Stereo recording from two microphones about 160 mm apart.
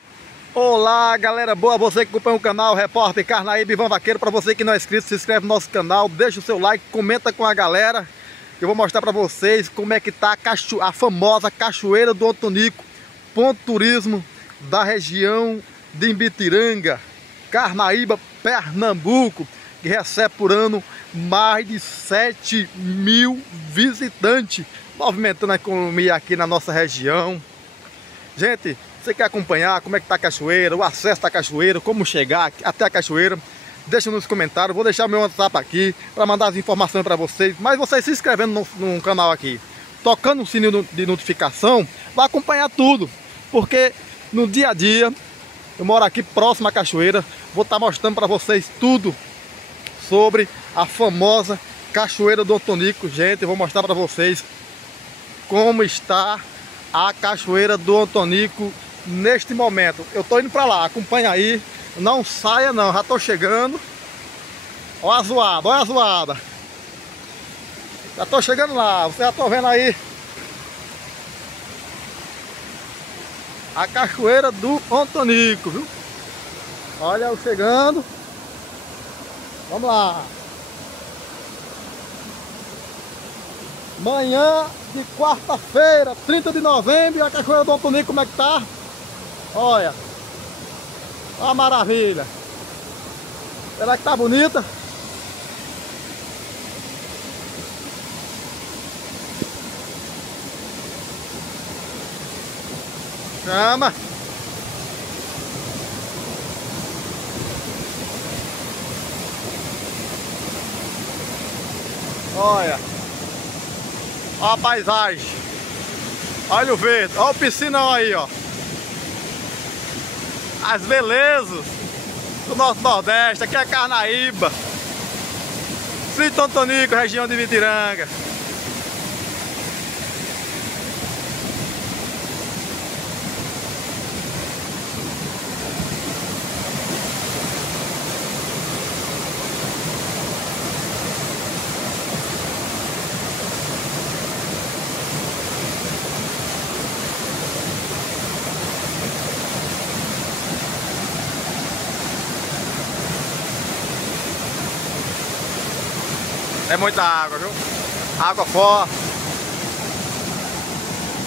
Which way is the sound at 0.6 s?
10° right (ahead or behind).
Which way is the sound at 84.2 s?
25° left (ahead or behind).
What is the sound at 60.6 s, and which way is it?
Speech, 30° right (ahead or behind).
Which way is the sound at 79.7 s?
30° left (ahead or behind).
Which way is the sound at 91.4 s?
40° left (ahead or behind).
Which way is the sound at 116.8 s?
10° right (ahead or behind).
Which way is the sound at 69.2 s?
15° right (ahead or behind).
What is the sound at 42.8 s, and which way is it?
Speech, 50° right (ahead or behind).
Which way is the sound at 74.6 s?
10° right (ahead or behind).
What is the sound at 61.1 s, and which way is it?
Speech, 45° right (ahead or behind).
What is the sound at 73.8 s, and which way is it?
Speech, 20° right (ahead or behind).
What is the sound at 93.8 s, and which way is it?
Speech, 30° left (ahead or behind).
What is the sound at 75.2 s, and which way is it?
Speech, 35° right (ahead or behind).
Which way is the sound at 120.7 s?
5° right (ahead or behind).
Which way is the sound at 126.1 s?
5° right (ahead or behind).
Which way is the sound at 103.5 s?
10° right (ahead or behind).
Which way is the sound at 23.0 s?
25° right (ahead or behind).